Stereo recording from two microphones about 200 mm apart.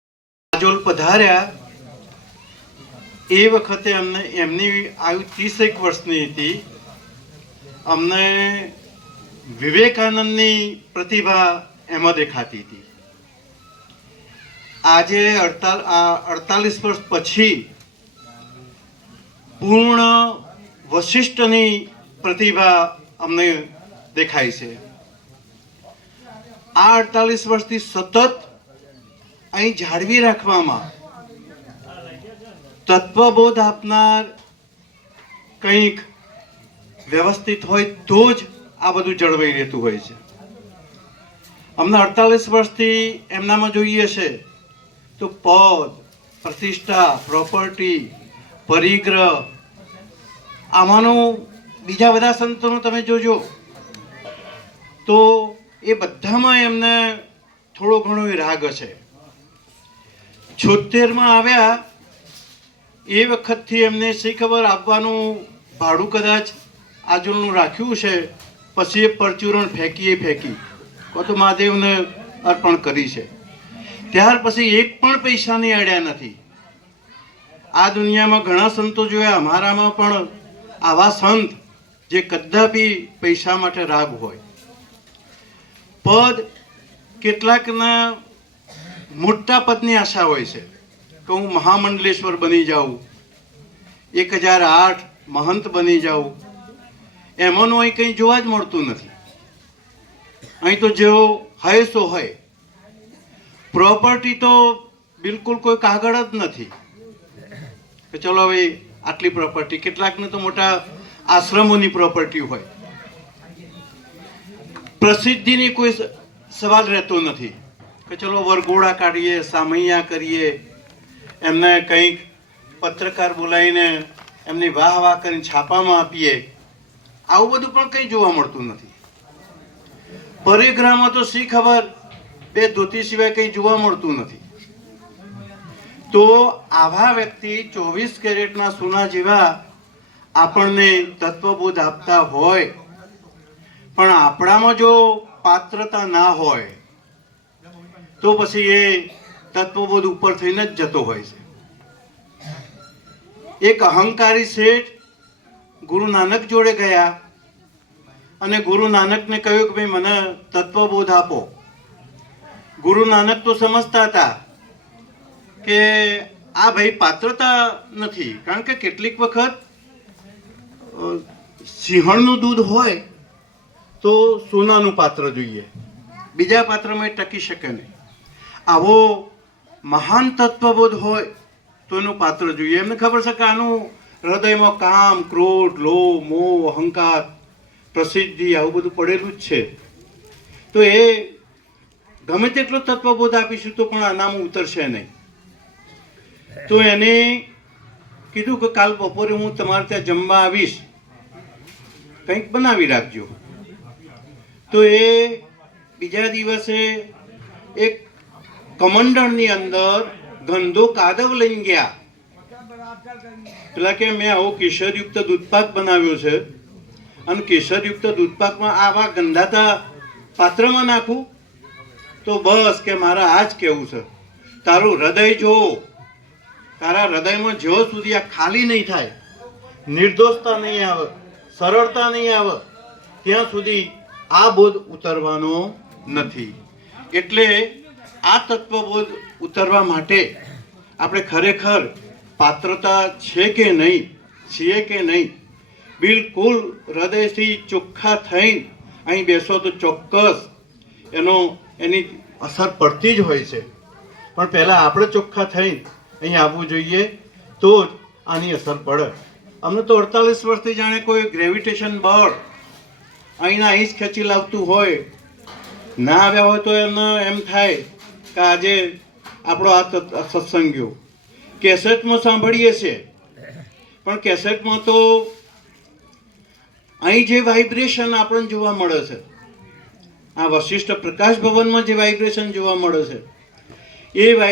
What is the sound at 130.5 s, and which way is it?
Speech, 55° left (ahead or behind).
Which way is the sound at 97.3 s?
55° left (ahead or behind).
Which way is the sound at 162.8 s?
55° left (ahead or behind).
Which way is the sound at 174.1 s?
20° left (ahead or behind).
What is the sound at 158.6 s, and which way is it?
Speech, 55° left (ahead or behind).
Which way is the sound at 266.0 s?
55° left (ahead or behind).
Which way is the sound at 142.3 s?
55° left (ahead or behind).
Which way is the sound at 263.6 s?
55° left (ahead or behind).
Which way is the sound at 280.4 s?
55° left (ahead or behind).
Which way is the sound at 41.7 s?
55° left (ahead or behind).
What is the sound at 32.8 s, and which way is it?
Speech, 55° left (ahead or behind).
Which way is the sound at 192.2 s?
55° left (ahead or behind).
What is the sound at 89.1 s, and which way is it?
A man's voice, 55° left (ahead or behind).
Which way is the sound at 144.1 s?
55° left (ahead or behind).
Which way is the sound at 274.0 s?
55° left (ahead or behind).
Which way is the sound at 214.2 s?
30° left (ahead or behind).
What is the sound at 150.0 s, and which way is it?
A man's voice, 55° left (ahead or behind).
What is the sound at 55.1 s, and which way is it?
Speech, 55° left (ahead or behind).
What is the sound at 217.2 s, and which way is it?
Speech, 55° left (ahead or behind).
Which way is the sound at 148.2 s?
55° left (ahead or behind).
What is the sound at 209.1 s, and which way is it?
A man's voice, 55° left (ahead or behind).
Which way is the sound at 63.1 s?
55° left (ahead or behind).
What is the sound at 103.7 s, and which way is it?
A man's voice, 55° left (ahead or behind).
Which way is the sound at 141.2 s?
55° left (ahead or behind).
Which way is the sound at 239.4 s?
30° left (ahead or behind).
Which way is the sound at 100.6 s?
55° left (ahead or behind).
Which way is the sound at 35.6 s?
55° left (ahead or behind).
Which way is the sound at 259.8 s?
30° left (ahead or behind).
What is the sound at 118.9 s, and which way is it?
Speech, 55° left (ahead or behind).